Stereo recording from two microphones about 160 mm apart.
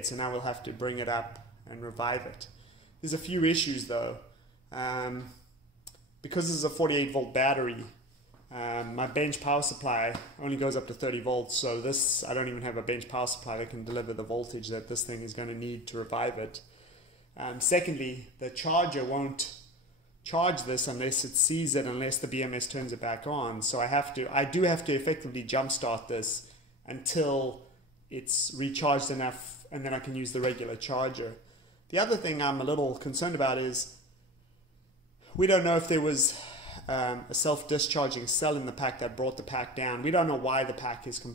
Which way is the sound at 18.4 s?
55° left (ahead or behind).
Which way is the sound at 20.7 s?
45° left (ahead or behind).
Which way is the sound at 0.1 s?
35° left (ahead or behind).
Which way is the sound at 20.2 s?
40° left (ahead or behind).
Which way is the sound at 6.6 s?
30° left (ahead or behind).